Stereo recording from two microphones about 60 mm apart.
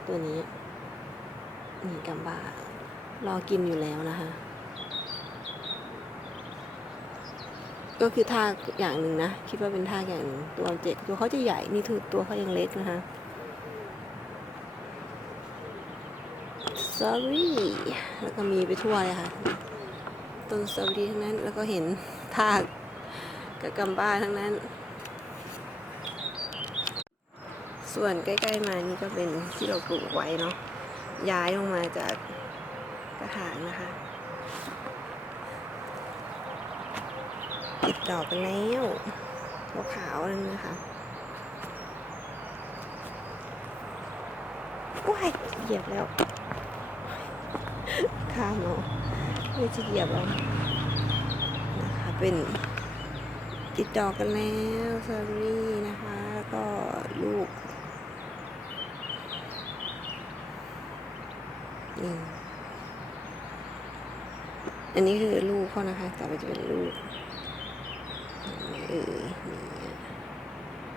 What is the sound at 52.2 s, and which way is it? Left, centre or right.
Speech, centre.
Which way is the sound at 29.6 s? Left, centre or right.
Right.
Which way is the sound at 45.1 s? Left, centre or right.
Centre.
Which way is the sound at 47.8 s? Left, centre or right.
Left.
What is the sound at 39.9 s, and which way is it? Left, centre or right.
Speech, centre.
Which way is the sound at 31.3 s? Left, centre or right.
Centre.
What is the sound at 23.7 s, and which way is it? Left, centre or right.
Speech, centre.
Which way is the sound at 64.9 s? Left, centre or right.
Centre.